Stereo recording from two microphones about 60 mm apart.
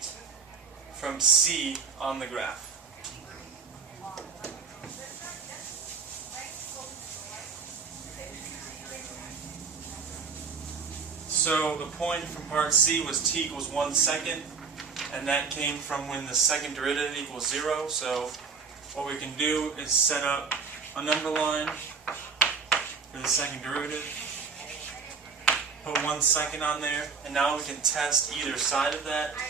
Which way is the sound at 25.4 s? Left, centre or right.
Left.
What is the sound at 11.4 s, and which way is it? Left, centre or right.
Speech, centre.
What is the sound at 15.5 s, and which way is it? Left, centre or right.
Speech, left.